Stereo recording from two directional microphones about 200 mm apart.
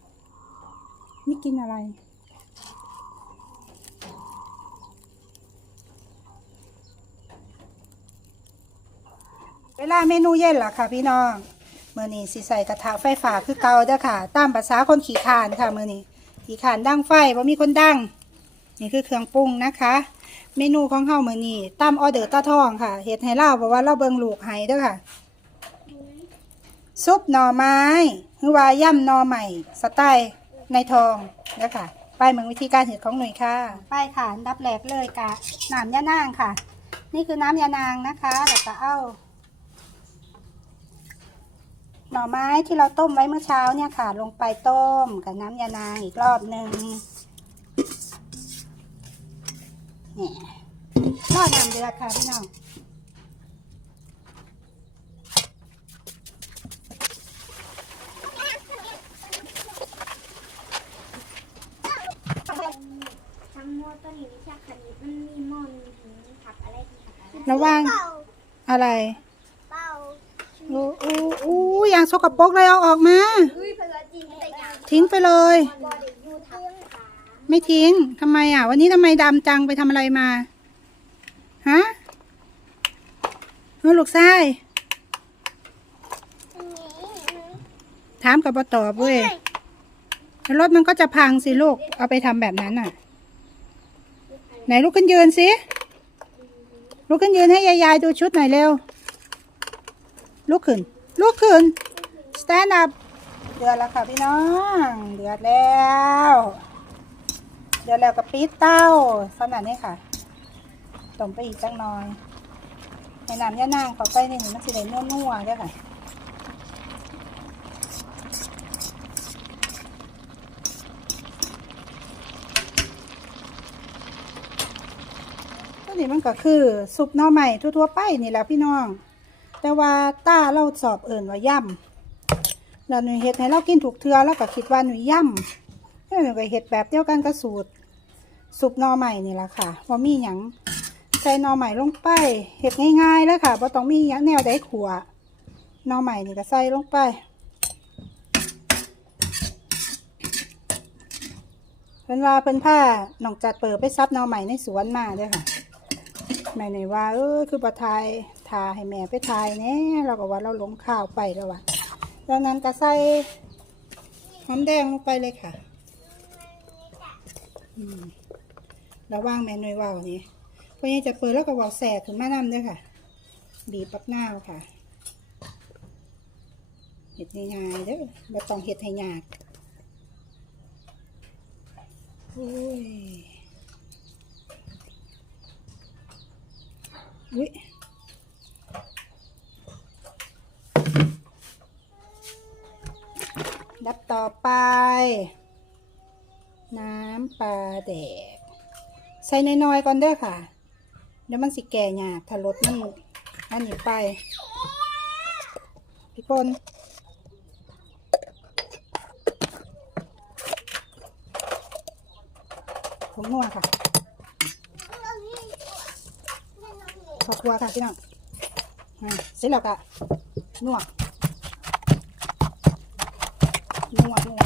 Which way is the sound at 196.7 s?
25° left (ahead or behind).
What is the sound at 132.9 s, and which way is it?
Speech, 20° left (ahead or behind).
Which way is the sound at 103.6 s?
15° left (ahead or behind).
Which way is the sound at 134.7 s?
20° left (ahead or behind).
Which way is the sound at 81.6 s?
Centre (ahead or behind).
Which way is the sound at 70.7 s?
Centre (ahead or behind).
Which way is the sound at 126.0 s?
15° left (ahead or behind).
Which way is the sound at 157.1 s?
15° left (ahead or behind).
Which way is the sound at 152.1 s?
15° left (ahead or behind).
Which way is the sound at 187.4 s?
45° left (ahead or behind).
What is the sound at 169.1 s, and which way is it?
A woman's voice, 40° left (ahead or behind).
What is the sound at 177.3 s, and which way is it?
A woman's voice, 45° left (ahead or behind).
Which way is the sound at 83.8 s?
5° right (ahead or behind).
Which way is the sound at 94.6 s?
5° right (ahead or behind).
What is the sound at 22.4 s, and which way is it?
A woman's voice, centre (ahead or behind).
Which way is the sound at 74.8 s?
Centre (ahead or behind).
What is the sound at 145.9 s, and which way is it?
Speech, 15° left (ahead or behind).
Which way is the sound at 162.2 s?
25° left (ahead or behind).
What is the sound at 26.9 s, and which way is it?
A woman's voice, centre (ahead or behind).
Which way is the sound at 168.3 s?
20° left (ahead or behind).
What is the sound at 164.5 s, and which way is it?
A woman's voice, 40° left (ahead or behind).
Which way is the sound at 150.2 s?
10° left (ahead or behind).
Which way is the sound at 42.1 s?
5° left (ahead or behind).